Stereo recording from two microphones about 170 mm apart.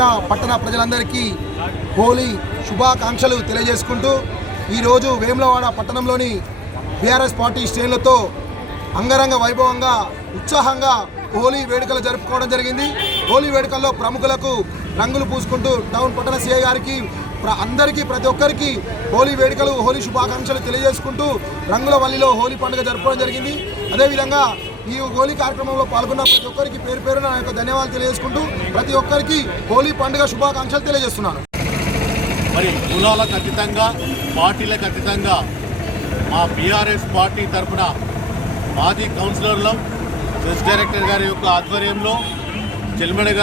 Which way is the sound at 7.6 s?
Centre (ahead or behind).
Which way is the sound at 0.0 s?
30° right (ahead or behind).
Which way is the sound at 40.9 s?
30° right (ahead or behind).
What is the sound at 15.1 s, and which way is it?
Speech, centre (ahead or behind).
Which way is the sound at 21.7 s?
25° right (ahead or behind).